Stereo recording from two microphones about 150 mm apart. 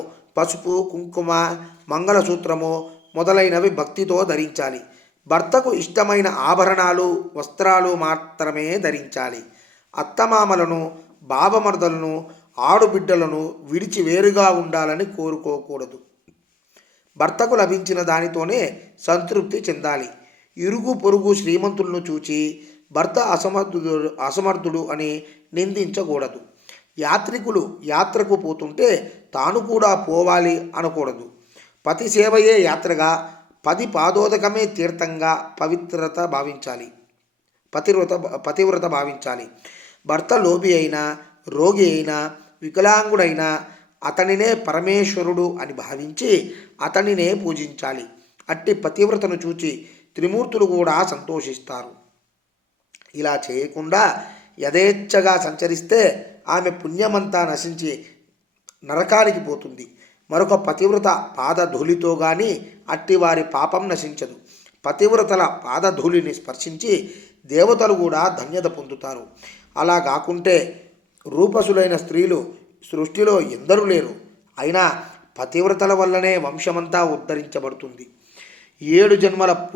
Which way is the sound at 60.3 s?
25° left (ahead or behind).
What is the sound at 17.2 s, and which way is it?
A man's voice, 20° left (ahead or behind).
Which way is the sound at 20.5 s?
20° left (ahead or behind).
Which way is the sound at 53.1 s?
20° left (ahead or behind).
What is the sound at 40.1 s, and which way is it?
A man's voice, 20° left (ahead or behind).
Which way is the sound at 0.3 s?
20° left (ahead or behind).